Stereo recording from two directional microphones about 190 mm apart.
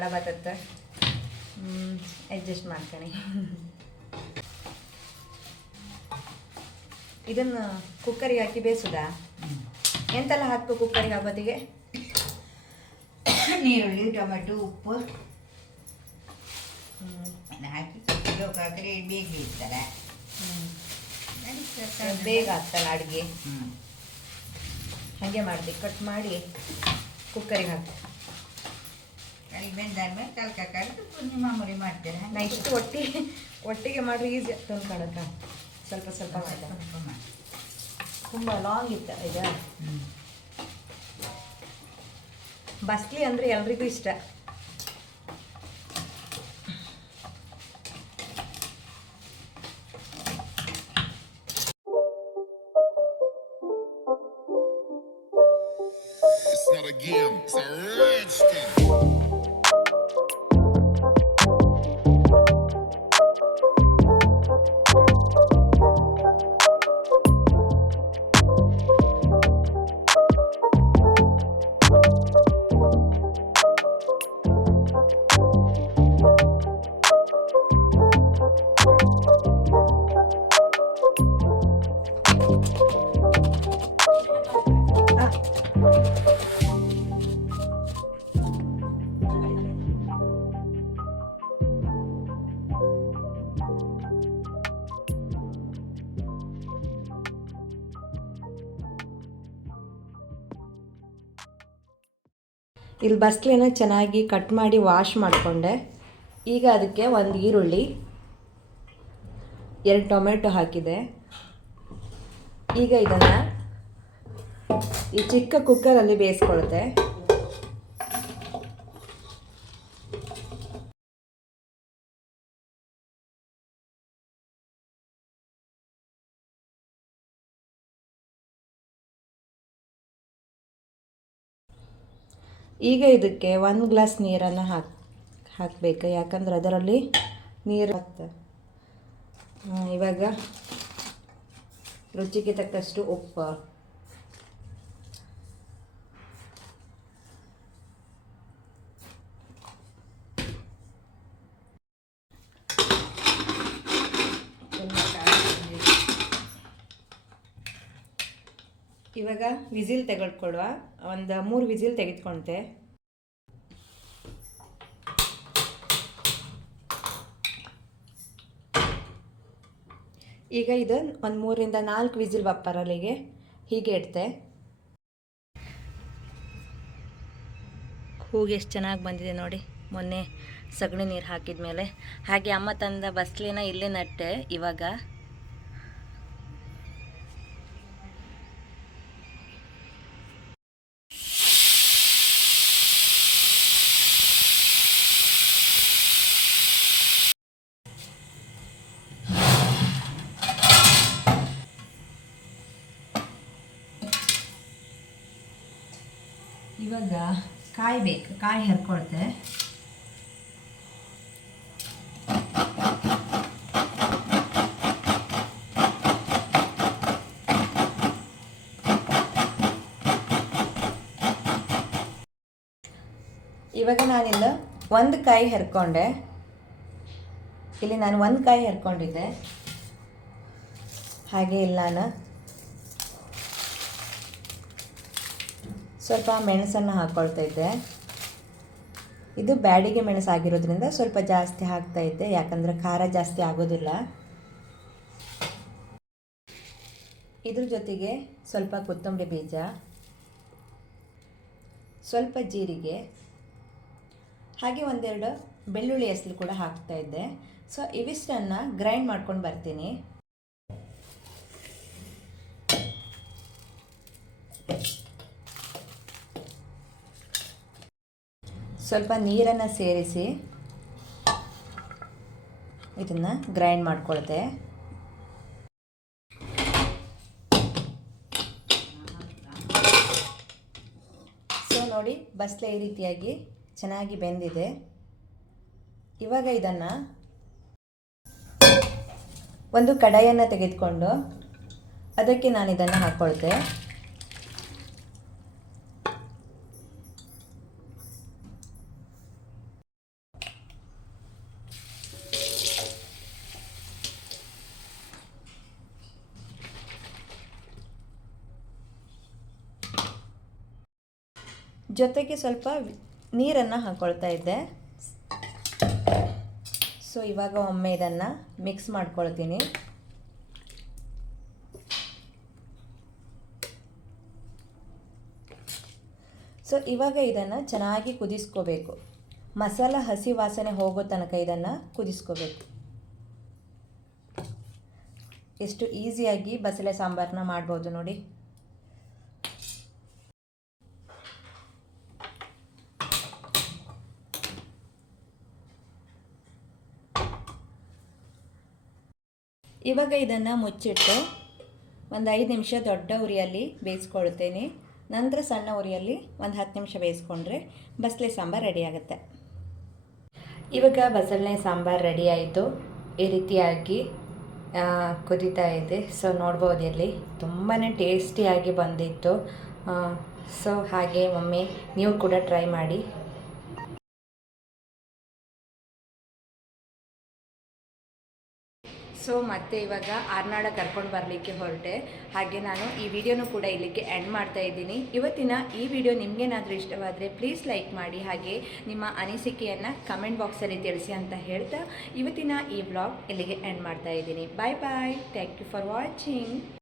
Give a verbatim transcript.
ಬರ್ತದೆ ಅಡ್ಜಸ್ಟ್ ಮಾಡ್ತೀನಿ. ಇದನ್ನು ಕುಕ್ಕರಿಗೆ ಹಾಕಿ ಬೇಯಿಸುದಾ? ಎಂತೆಲ್ಲ ಹಾಕು ಕುಕ್ಕರಿಗೆ ಹಾಕೋದಿಗೆ? ನೀರುಳ್ಳಿ, ಟೊಮೆಟೊ, ಉಪ್ಪು ಹಾಕಿ ಹಾಕಿದ್ರೆ ಬೇಗ ಬೇಯಿಸ್ತಾರೆ. ಬೇಗ ಆಗ್ತಲ್ಲ ಅಡುಗೆ. ಹಾಗೆ ಮಾಡಿದೆ, ಕಟ್ ಮಾಡಿ ಕುಕ್ಕರಿಗೆ ಹಾಕಿ ಅಲ್ಲಿ ಬೆಂದಾದ್ಮೇಲೆ ಕಲ್ಕಾಕಾಡು ಮಾಮೂಲಿ ಮಾಡ್ತಾರೆ. ನಾ ಇಷ್ಟು ಒಟ್ಟಿಗೆ ಒಟ್ಟಿಗೆ ಮಾಡ್ರಿ ಈಸಿ ತಂದ್ಕೊಳಕ್ಕ. ಸ್ವಲ್ಪ ಸ್ವಲ್ಪ ಮಾಡಿದೆ, ಸ್ವಲ್ಪ ಮಾಡಿ. ತುಂಬ ಲಾಂಗ್ ಇತ್ತು ಈಗ. ಬಸ್ಲಿ ಅಂದರೆ ಎಲ್ರಿಗೂ ಇಷ್ಟ. ಇಲ್ಲಿ ಬಸ್ಲಿನ ಚೆನ್ನಾಗಿ ಕಟ್ ಮಾಡಿ ವಾಶ್ ಮಾಡಿಕೊಂಡೆ. ಈಗ ಅದಕ್ಕೆ ಒಂದು ಈರುಳ್ಳಿ, ಎರಡು ಟೊಮೆಟೊ ಹಾಕಿದೆ. ಈಗ ಇದನ್ನು ಈ ಚಿಕ್ಕ ಕುಕ್ಕರಲ್ಲಿ ಬೇಯಿಸ್ಕೊಳುತ್ತೆ. ಈಗ ಇದಕ್ಕೆ ಒಂದು ಗ್ಲಾಸ್ ನೀರನ್ನು ಹಾಕಿ ಹಾಕಬೇಕು, ಯಾಕಂದ್ರೆ ಅದರಲ್ಲಿ ನೀರು ಹಾಕ್ತದೆ. ಇವಾಗ ರುಚಿಗೆ ತಕ್ಕಷ್ಟು ಉಪ್ಪು, ಇವಾಗ ವಿಸಿಲ್ ತೆಗೆದುಕೊಳ್ಳುವ. ಒಂದು ಮೂರು ವಿಸಿಲ್ ತೆಗೆದುಕೊಂಡೆ. ಈಗ ಇದು ಒಂದು ಮೂರರಿಂದ ನಾಲ್ಕು ವಿಸಿಲ್ ಬಪ್ಪರಲ್ಲಿಗೆ ಹೀಗೆ ಇಡ್ತೆ. ಹೂಗೆ ಎಷ್ಟು ಚೆನ್ನಾಗಿ ಬಂದಿದೆ ನೋಡಿ, ಮೊನ್ನೆ ಸಗಣಿ ನೀರು ಹಾಕಿದ ಮೇಲೆ. ಹಾಗೆ ಅಮ್ಮ ತಂದ ಬಸ್ಲಿನ ಇಲ್ಲೇ ನಟ್ಟೆ. ಇವಾಗ ಇವಾಗ ಕಾಯ್ಬೇಕು, ಕಾಯಿ ಹರ್ಕೊಳ್ತೆ. ಇವಾಗ ನಾನಿಲ್ಲ ಒಂದು ಕಾಯಿ ಹರ್ಕೊಂಡೆ. ಇಲ್ಲಿ ನಾನು ಒಂದು ಕಾಯಿ ಹರ್ಕೊಂಡಿದ್ದೆ. ಹಾಗೆ ಇಲ್ಲ ನಾನು ಸ್ವಲ್ಪ ಮೆಣಸನ್ನು ಹಾಕ್ಕೊಳ್ತಾ ಇದ್ದೆ. ಇದು ಬ್ಯಾಡಿಗೆ ಮೆಣಸು ಆಗಿರೋದ್ರಿಂದ ಸ್ವಲ್ಪ ಜಾಸ್ತಿ ಹಾಕ್ತಾ ಇದ್ದೆ, ಯಾಕಂದರೆ ಖಾರ ಜಾಸ್ತಿ ಆಗೋದಿಲ್ಲ. ಇದ್ರ ಜೊತೆಗೆ ಸ್ವಲ್ಪ ಕೊತ್ತಂಬರಿ ಬೀಜ, ಸ್ವಲ್ಪ ಜೀರಿಗೆ, ಹಾಗೆ ಒಂದೆರಡು ಬೆಳ್ಳುಳ್ಳಿ ಹೆಸರು ಕೂಡ ಹಾಕ್ತಾ ಇದ್ದೆ. ಸೊ ಇವಿಷ್ಟನ್ನು ಗ್ರೈಂಡ್ ಮಾಡ್ಕೊಂಡು ಬರ್ತೀನಿ. ಸ್ವಲ್ಪ ನೀರನ್ನು ಸೇರಿಸಿ ಇದನ್ನು ಗ್ರೈಂಡ್ ಮಾಡ್ಕೊಳ್ತೆ. ಸೊ ನೋಡಿ, ಬಸ್ಲೆ ಈ ರೀತಿಯಾಗಿ ಚೆನ್ನಾಗಿ ಬೆಂದಿದೆ. ಇವಾಗ ಇದನ್ನು ಒಂದು ಕಡಾಯಿಯನ್ನು ತೆಗೆದುಕೊಂಡು ಅದಕ್ಕೆ ನಾನು ಇದನ್ನು ಹಾಕ್ಕೊಳ್ತೆ. ಜೊತೆಗೆ ಸ್ವಲ್ಪ ನೀರನ್ನು ಹಾಕ್ಕೊಳ್ತಾ ಇದ್ದೆ. ಸೊ ಇವಾಗ ಒಮ್ಮೆ ಇದನ್ನು ಮಿಕ್ಸ್ ಮಾಡ್ಕೊಳ್ತೀನಿ. ಸೊ ಇವಾಗ ಇದನ್ನು ಚೆನ್ನಾಗಿ ಕುದಿಸ್ಕೋಬೇಕು. ಮಸಾಲ ಹಸಿ ವಾಸನೆ ಹೋಗೋ ತನಕ ಇದನ್ನು ಕುದಿಸ್ಕೋಬೇಕು. ಎಷ್ಟು ಈಸಿಯಾಗಿ ಬಸಳೆ ಸಾಂಬಾರನ್ನ ಮಾಡ್ಬೋದು ನೋಡಿ. ಇವಾಗ ಇದನ್ನು ಮುಚ್ಚಿಟ್ಟು ಒಂದು ಐದು ನಿಮಿಷ ದೊಡ್ಡ ಉರಿಯಲ್ಲಿ ಬೇಯಿಸ್ಕೊಳ್ತೇನೆ. ನಂತರ ಸಣ್ಣ ಉರಿಯಲ್ಲಿ ಒಂದು ಹತ್ತು ನಿಮಿಷ ಬೇಯಿಸ್ಕೊಂಡ್ರೆ ಬಸಳೆ ಸಾಂಬಾರು ರೆಡಿ ಆಗುತ್ತೆ. ಇವಾಗ ಬಸಳೆ ಸಾಂಬಾರು ರೆಡಿ ಆಯಿತು. ಈ ರೀತಿಯಾಗಿ ಕುದೀತಾ ಇದೆ. ಸೊ ನೋಡ್ಬೋದು, ಇಲ್ಲಿ ತುಂಬಾ ಟೇಸ್ಟಿಯಾಗಿ ಬಂದಿತ್ತು. ಸೊ ಹಾಗೆ ಒಮ್ಮೆ ನೀವು ಕೂಡ ಟ್ರೈ ಮಾಡಿ. ಸೊ ಮತ್ತೆ ಇವಾಗ ಆರ್ನಾಳ ಕರ್ಕೊಂಡು ಬರಲಿಕ್ಕೆ ಹೊರಟೆ. ಹಾಗೆ ನಾನು ಈ ವಿಡಿಯೋನು ಕೂಡ ಇಲ್ಲಿಗೆ ಎಂಡ್ ಮಾಡ್ತಾ ಇದ್ದೀನಿ. ಇವತ್ತಿನ ಈ ವಿಡಿಯೋ ನಿಮಗೇನಾದರೂ ಇಷ್ಟವಾದರೆ ಪ್ಲೀಸ್ ಲೈಕ್ ಮಾಡಿ, ಹಾಗೆ ನಿಮ್ಮ ಅನಿಸಿಕೆಯನ್ನು ಕಮೆಂಟ್ ಬಾಕ್ಸಲ್ಲಿ ತಿಳಿಸಿ ಅಂತ ಹೇಳ್ತಾ ಇವತ್ತಿನ ಈ ವ್ಲಾಗ್ ಇಲ್ಲಿಗೆ ಎಂಡ್ ಮಾಡ್ತಾ ಇದ್ದೀನಿ. ಬಾಯ್ ಬಾಯ್. Thank you for watching.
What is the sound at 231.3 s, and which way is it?
A woman's voice, 20° right (ahead or behind).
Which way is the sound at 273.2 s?
20° right (ahead or behind).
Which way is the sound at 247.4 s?
20° right (ahead or behind).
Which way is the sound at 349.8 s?
35° left (ahead or behind).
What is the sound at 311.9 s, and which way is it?
A woman's voice, 5° right (ahead or behind).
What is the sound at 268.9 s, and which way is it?
A woman's voice, 15° right (ahead or behind).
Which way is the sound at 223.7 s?
25° right (ahead or behind).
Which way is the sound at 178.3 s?
Centre (ahead or behind).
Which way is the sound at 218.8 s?
Centre (ahead or behind).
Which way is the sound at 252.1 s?
25° right (ahead or behind).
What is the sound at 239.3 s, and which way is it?
A woman's voice, 15° right (ahead or behind).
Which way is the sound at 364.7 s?
Centre (ahead or behind).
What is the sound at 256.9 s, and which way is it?
A woman's voice, 25° right (ahead or behind).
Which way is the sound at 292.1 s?
20° right (ahead or behind).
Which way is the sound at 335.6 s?
15° right (ahead or behind).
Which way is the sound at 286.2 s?
20° right (ahead or behind).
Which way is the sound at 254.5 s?
25° right (ahead or behind).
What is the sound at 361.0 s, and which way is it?
A woman's voice, centre (ahead or behind).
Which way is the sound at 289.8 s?
15° right (ahead or behind).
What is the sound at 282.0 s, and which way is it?
A woman's voice, 25° right (ahead or behind).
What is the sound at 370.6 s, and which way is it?
A woman's voice, 5° left (ahead or behind).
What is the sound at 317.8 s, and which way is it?
Speech, 10° right (ahead or behind).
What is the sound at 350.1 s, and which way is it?
A woman's voice, 35° left (ahead or behind).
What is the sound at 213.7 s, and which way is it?
Wood, centre (ahead or behind).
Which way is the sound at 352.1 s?
30° left (ahead or behind).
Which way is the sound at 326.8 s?
15° right (ahead or behind).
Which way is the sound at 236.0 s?
20° right (ahead or behind).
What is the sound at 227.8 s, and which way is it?
A woman's voice, 15° right (ahead or behind).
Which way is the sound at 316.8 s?
20° right (ahead or behind).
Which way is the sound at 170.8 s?
30° right (ahead or behind).